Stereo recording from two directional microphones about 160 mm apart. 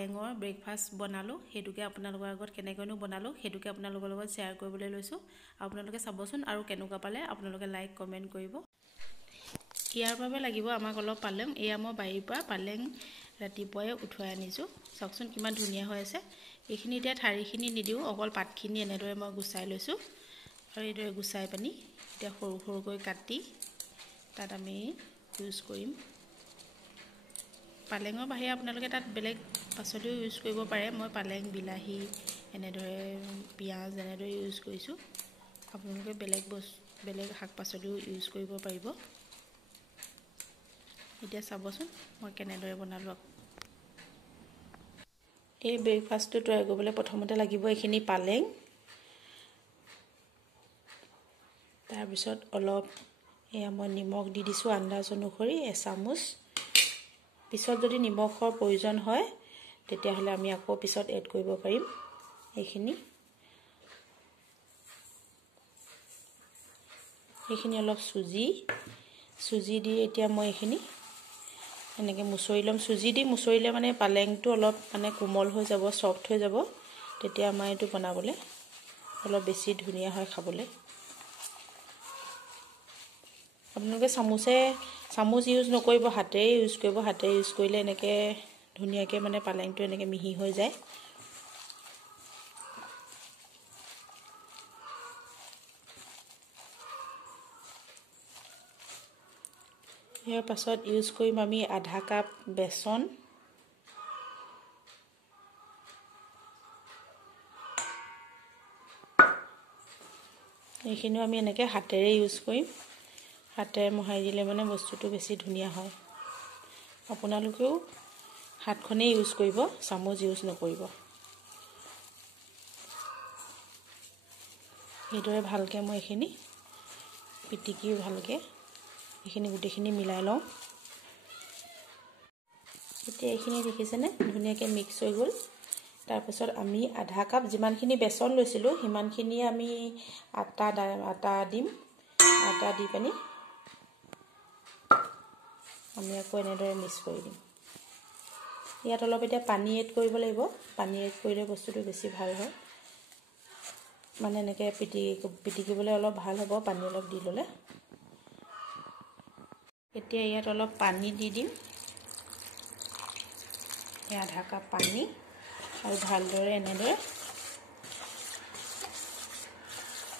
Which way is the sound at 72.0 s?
Centre (ahead or behind).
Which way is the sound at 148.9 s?
10° left (ahead or behind).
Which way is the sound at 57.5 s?
10° left (ahead or behind).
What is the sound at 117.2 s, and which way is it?
Speech, centre (ahead or behind).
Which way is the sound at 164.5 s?
50° left (ahead or behind).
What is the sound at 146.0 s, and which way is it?
Speech, centre (ahead or behind).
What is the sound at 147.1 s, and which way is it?
Speech, 15° left (ahead or behind).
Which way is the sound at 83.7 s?
Centre (ahead or behind).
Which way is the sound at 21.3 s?
Centre (ahead or behind).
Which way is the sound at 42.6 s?
Centre (ahead or behind).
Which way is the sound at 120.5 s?
10° right (ahead or behind).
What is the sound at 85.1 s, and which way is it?
Speech, centre (ahead or behind).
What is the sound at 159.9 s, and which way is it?
Speech, 45° left (ahead or behind).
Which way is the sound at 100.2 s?
Centre (ahead or behind).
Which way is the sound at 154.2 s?
5° left (ahead or behind).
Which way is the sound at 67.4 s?
Centre (ahead or behind).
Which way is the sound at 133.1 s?
Centre (ahead or behind).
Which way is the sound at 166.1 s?
50° left (ahead or behind).